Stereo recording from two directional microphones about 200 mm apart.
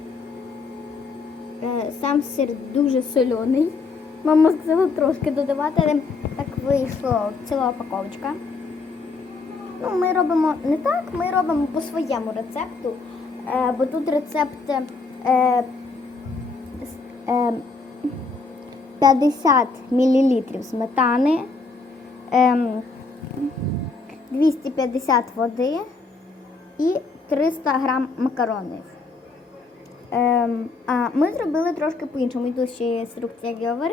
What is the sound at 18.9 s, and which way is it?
A woman's voice, 20° right (ahead or behind).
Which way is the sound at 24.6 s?
15° left (ahead or behind).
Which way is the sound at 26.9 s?
10° left (ahead or behind).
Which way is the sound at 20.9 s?
5° right (ahead or behind).